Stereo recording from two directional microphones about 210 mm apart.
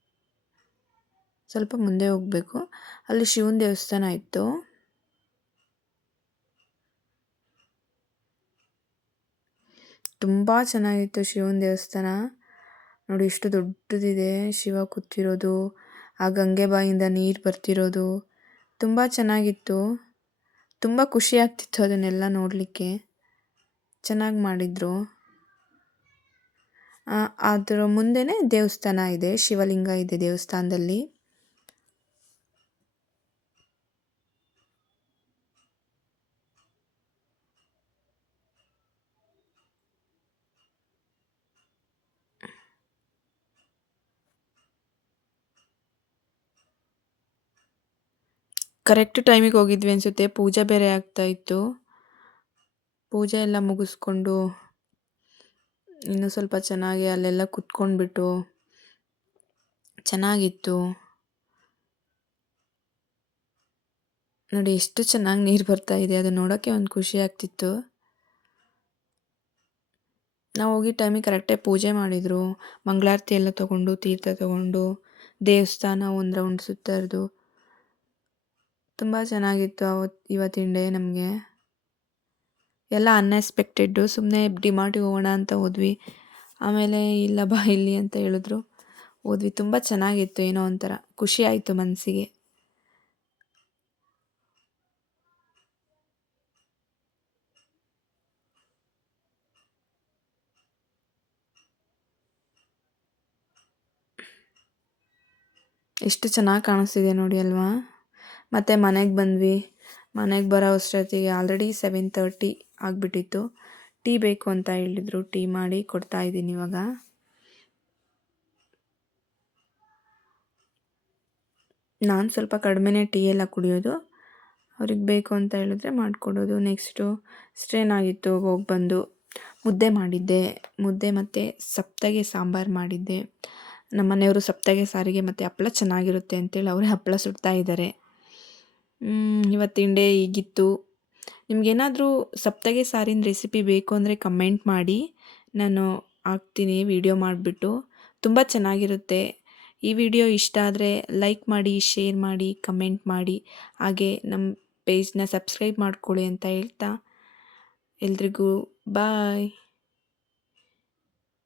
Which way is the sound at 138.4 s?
20° left (ahead or behind).